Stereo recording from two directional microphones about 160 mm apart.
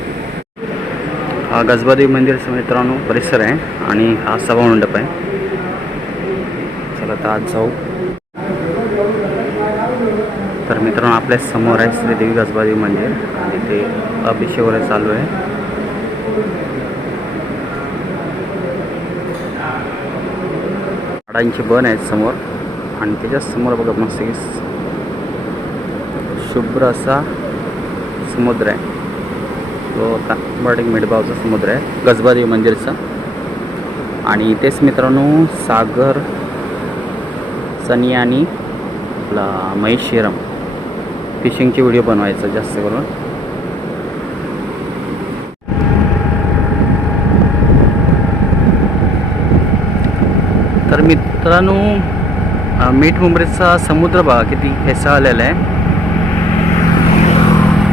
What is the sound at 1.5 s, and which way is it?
Speech, 15° right (ahead or behind).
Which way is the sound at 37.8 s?
25° right (ahead or behind).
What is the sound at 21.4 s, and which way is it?
Speech, 15° right (ahead or behind).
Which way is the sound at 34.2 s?
25° right (ahead or behind).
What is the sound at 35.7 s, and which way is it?
Speech, 15° right (ahead or behind).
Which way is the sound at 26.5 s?
20° right (ahead or behind).